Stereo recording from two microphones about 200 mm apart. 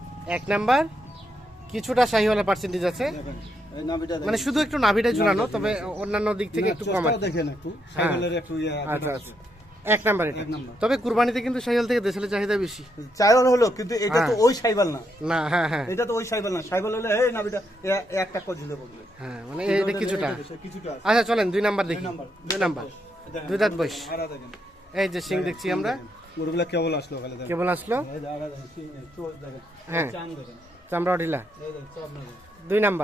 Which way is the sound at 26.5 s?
55° left (ahead or behind).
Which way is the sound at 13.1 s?
15° left (ahead or behind).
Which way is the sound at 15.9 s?
15° left (ahead or behind).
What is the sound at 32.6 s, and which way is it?
A man's voice, 10° right (ahead or behind).